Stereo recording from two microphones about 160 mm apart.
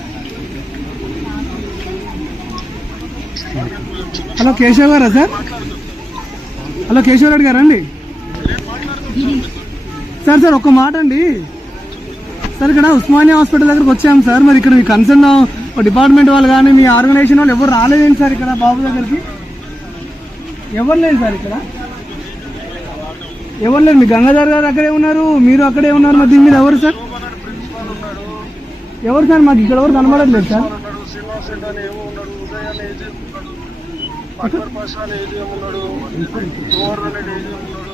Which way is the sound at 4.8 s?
20° right (ahead or behind).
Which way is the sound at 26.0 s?
20° left (ahead or behind).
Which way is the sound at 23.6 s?
25° left (ahead or behind).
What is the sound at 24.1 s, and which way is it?
A man's voice, 10° left (ahead or behind).